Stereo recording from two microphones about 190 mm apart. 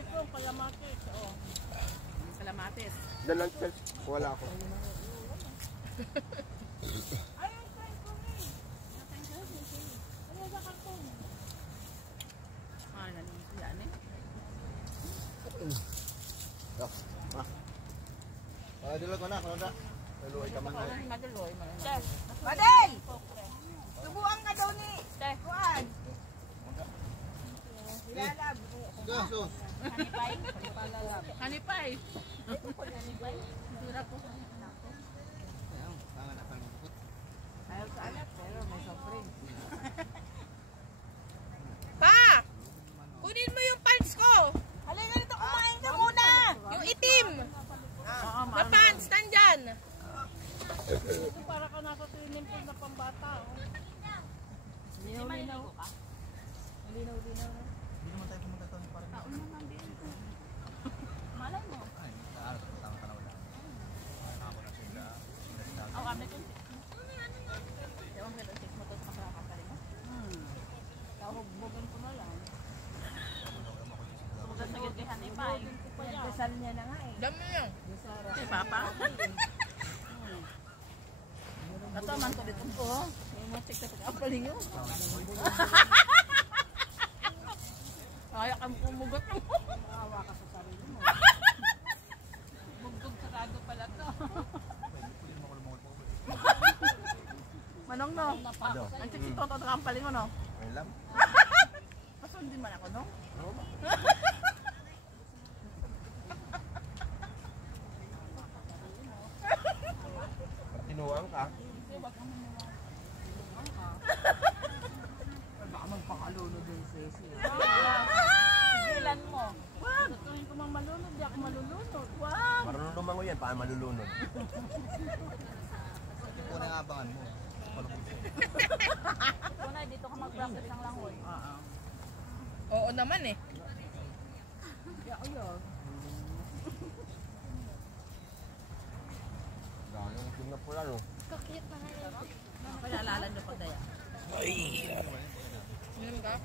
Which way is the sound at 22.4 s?
15° left (ahead or behind).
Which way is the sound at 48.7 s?
50° right (ahead or behind).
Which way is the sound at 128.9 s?
10° left (ahead or behind).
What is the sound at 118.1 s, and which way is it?
Goat, 10° left (ahead or behind).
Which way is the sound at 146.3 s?
45° right (ahead or behind).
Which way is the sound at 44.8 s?
15° left (ahead or behind).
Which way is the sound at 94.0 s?
5° right (ahead or behind).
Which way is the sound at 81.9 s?
10° left (ahead or behind).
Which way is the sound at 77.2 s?
45° right (ahead or behind).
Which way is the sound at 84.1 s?
10° left (ahead or behind).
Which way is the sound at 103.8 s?
10° left (ahead or behind).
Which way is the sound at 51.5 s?
25° left (ahead or behind).